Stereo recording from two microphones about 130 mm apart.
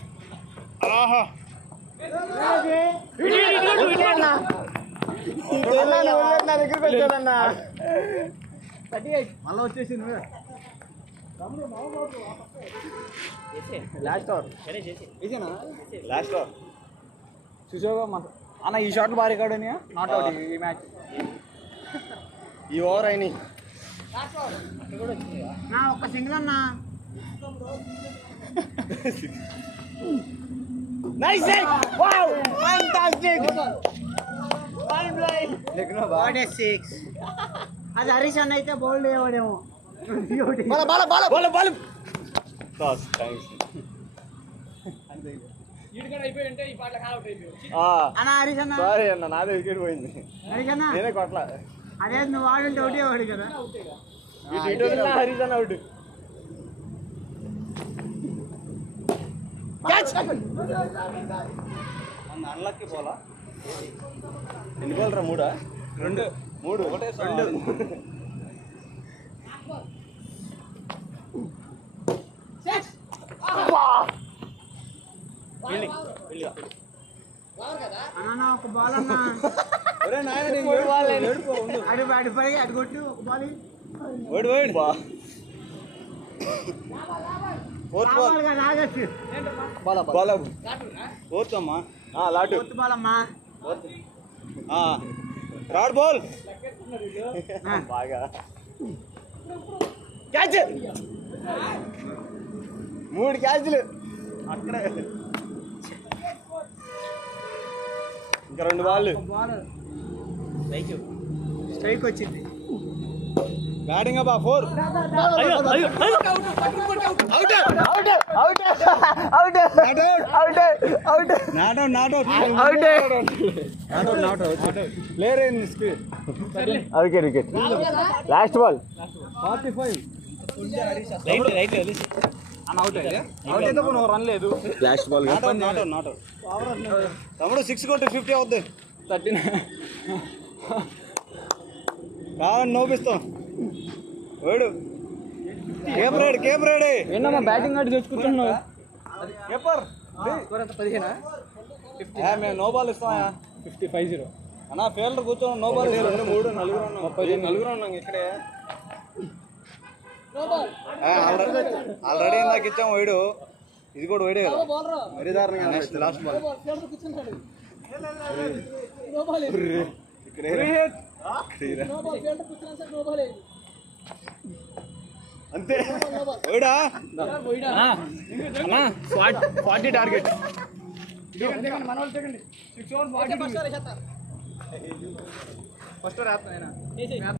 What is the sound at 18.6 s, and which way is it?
A man's voice, 25° left (ahead or behind).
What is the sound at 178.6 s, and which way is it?
A man's voice, 90° left.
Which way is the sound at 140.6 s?
50° left (ahead or behind).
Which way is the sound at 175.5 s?
75° left (ahead or behind).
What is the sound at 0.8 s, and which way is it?
Speech, 90° left.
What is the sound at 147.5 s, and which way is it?
Speech, 50° left (ahead or behind).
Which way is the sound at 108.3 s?
60° left (ahead or behind).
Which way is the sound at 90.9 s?
70° left (ahead or behind).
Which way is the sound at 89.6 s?
45° left (ahead or behind).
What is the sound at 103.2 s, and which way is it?
A man's voice, 60° left (ahead or behind).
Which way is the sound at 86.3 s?
80° left.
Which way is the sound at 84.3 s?
50° left (ahead or behind).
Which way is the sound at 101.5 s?
35° left (ahead or behind).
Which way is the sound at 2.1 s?
30° left (ahead or behind).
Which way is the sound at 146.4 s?
75° left (ahead or behind).